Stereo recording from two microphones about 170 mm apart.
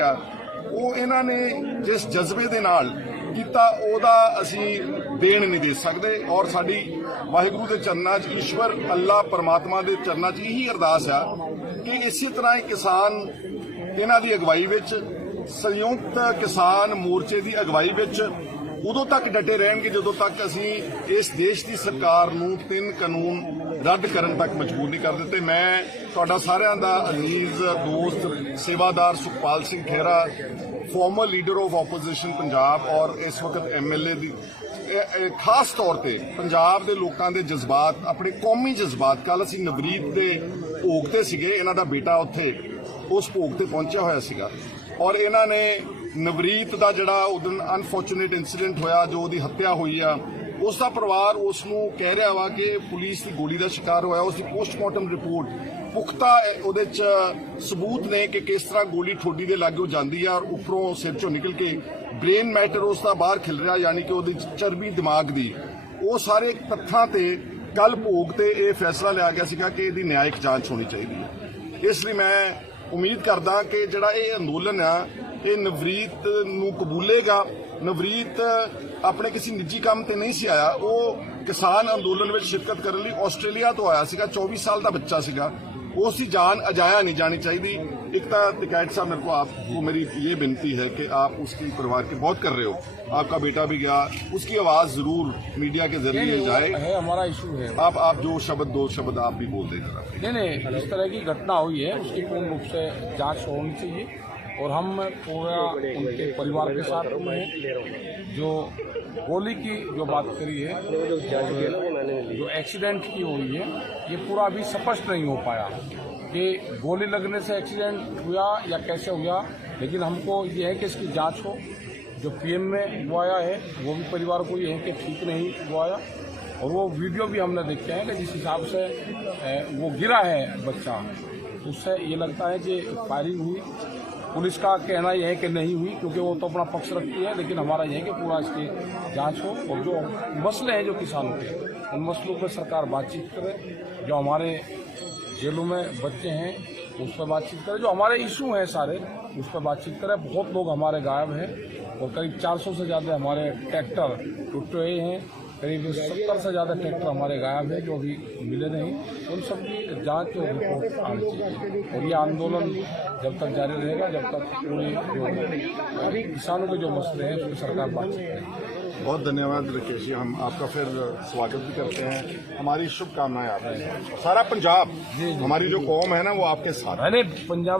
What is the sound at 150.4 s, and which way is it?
A man's voice, 5° right (ahead or behind).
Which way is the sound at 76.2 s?
20° left (ahead or behind).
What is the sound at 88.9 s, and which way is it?
A man's voice, 20° left (ahead or behind).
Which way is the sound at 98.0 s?
20° left (ahead or behind).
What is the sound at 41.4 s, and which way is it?
A man's voice, 25° left (ahead or behind).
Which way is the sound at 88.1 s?
20° left (ahead or behind).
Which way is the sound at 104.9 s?
5° right (ahead or behind).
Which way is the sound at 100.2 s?
Centre (ahead or behind).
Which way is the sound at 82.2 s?
25° left (ahead or behind).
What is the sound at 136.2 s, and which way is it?
A man's voice, centre (ahead or behind).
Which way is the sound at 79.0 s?
20° left (ahead or behind).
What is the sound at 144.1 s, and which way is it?
A man's voice, centre (ahead or behind).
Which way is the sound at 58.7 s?
30° left (ahead or behind).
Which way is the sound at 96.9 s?
Centre (ahead or behind).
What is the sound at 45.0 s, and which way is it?
A man's voice, 20° left (ahead or behind).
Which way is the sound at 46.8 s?
25° left (ahead or behind).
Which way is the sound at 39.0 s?
20° left (ahead or behind).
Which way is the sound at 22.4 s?
25° left (ahead or behind).